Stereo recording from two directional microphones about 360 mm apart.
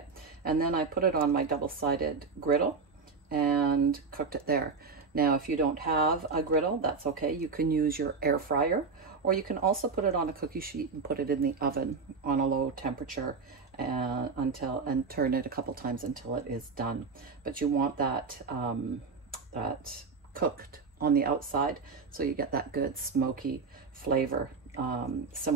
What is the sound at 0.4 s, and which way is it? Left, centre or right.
Speech, right.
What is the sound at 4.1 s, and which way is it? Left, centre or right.
Speech, right.